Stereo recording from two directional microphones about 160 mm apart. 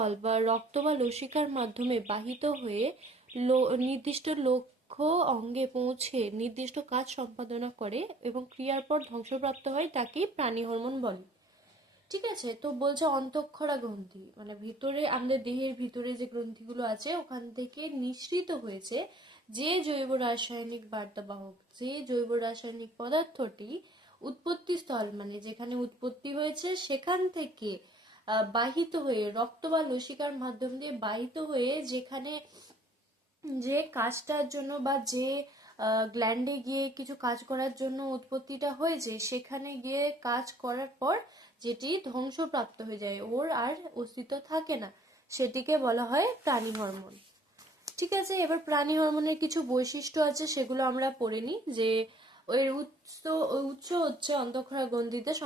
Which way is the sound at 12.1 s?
25° right (ahead or behind).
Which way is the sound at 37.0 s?
20° right (ahead or behind).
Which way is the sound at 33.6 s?
15° right (ahead or behind).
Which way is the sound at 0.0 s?
40° right (ahead or behind).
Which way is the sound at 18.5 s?
25° right (ahead or behind).